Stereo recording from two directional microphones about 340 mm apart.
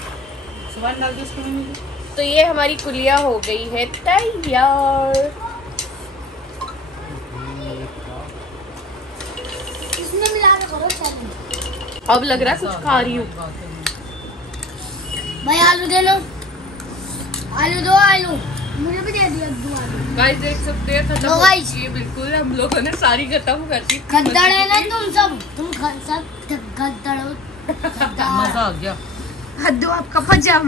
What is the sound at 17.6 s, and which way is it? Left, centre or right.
Speech, centre.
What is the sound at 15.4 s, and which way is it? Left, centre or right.
Speech, centre.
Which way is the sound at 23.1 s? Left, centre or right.
Centre.